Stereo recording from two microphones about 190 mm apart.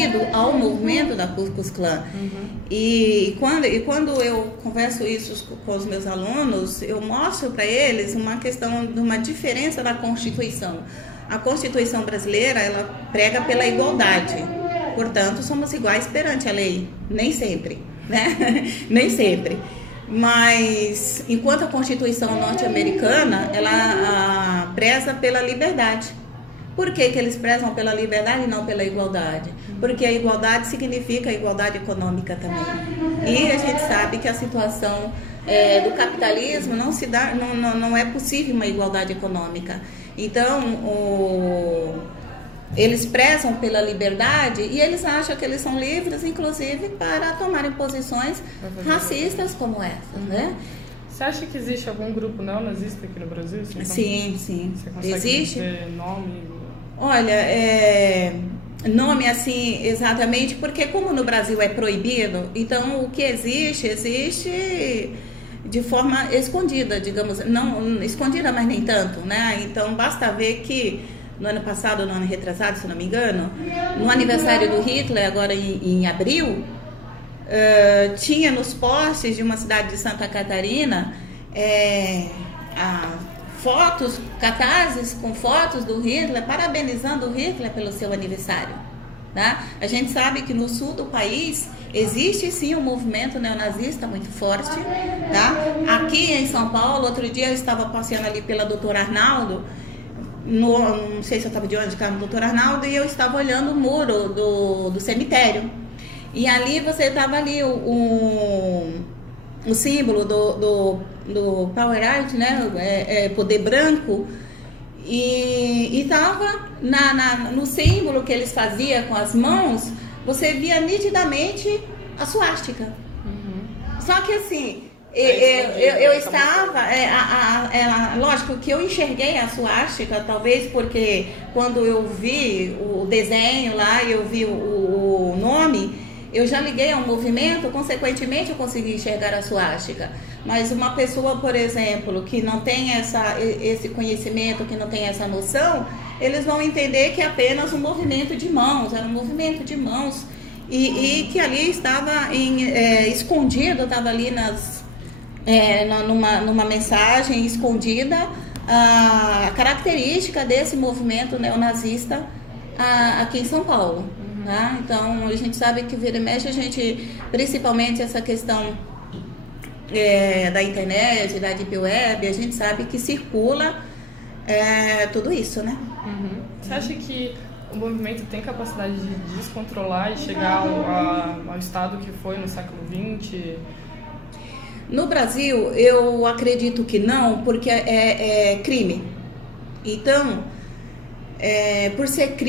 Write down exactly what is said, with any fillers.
ao movimento da Ku Klux Klan. Uhum. E, quando, e quando eu converso isso com os meus alunos, eu mostro para eles uma questão de uma diferença da Constituição. A Constituição brasileira, ela prega pela igualdade, portanto, somos iguais perante a lei, nem sempre, né? Nem sempre. Mas, enquanto a Constituição norte-americana, ela a, preza pela liberdade. Por que que eles prezam pela liberdade e não pela igualdade? Porque a igualdade significa a igualdade econômica também. E a gente sabe que a situação é, do capitalismo não, se dá, não, não, não é possível uma igualdade econômica. Então, o, eles prezam pela liberdade e eles acham que eles são livres, inclusive, para tomarem posições racistas como essas, uhum. né? Você acha que existe algum grupo neonazista aqui no Brasil? Assim, sim, sim. Você consegue existe? Dizer nome? Olha, é, nome assim exatamente, porque como no Brasil é proibido, então o que existe, existe de forma escondida, digamos, não escondida, mas nem tanto, né? Então basta ver que no ano passado, no ano retrasado, se não me engano, no aniversário do Hitler, agora em, em abril, uh, tinha nos postes de uma cidade de Santa Catarina é, a, fotos, cartazes com fotos do Hitler, parabenizando o Hitler pelo seu aniversário. Tá? A gente sabe que no sul do país existe sim um movimento neonazista muito forte. Tá? Aqui em São Paulo, outro dia eu estava passeando ali pela doutor Arnaldo, no, não sei se eu estava de onde, estava no doutor Arnaldo, e eu estava olhando o muro do, do cemitério. E ali você estava ali o, o, o símbolo do, do, do Power Art, né? É, é, poder branco. E estava na, na, no símbolo que eles faziam com as mãos, você via nitidamente a suástica. Uhum. Só que assim, eu, eu, eu estava, é, a, a, é, lógico que eu enxerguei a suástica, talvez porque quando eu vi o desenho lá, eu vi o, o nome, eu já liguei ao movimento, consequentemente eu consegui enxergar a suástica. Mas uma pessoa, por exemplo, que não tem essa, esse conhecimento, que não tem essa noção, eles vão entender que é apenas um movimento de mãos, era um movimento de mãos, e, e que ali estava em, é, escondido, estava ali nas, é, numa, numa mensagem escondida a característica desse movimento neonazista a, aqui em São Paulo. Tá? Então, a gente sabe que vira e mexe, a gente, principalmente essa questão é, da internet, da Deep Web, a gente sabe que circula é, tudo isso, né? Uhum. Você acha que o movimento tem capacidade de descontrolar e chegar ao, a, ao estado que foi no século vinte? No Brasil, eu acredito que não, porque é, é crime. Então, é, por ser crime,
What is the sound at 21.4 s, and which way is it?
A woman's voice, 50° left (ahead or behind).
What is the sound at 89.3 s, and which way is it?
A man's voice, 50° left (ahead or behind).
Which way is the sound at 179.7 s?
10° right (ahead or behind).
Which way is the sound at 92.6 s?
50° left (ahead or behind).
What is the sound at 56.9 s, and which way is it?
A woman's voice, 50° left (ahead or behind).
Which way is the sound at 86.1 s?
50° left (ahead or behind).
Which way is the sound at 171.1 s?
50° left (ahead or behind).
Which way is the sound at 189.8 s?
50° left (ahead or behind).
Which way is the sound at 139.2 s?
50° left (ahead or behind).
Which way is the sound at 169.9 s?
50° left (ahead or behind).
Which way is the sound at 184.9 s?
50° left (ahead or behind).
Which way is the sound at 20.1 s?
45° left (ahead or behind).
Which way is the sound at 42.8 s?
50° left (ahead or behind).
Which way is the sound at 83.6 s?
45° left (ahead or behind).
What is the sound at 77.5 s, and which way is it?
A woman's voice, 50° left (ahead or behind).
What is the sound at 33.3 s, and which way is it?
A woman's voice, 50° left (ahead or behind).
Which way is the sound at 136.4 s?
50° left (ahead or behind).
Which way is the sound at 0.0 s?
50° left (ahead or behind).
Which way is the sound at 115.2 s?
45° left (ahead or behind).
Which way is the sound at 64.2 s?
50° left (ahead or behind).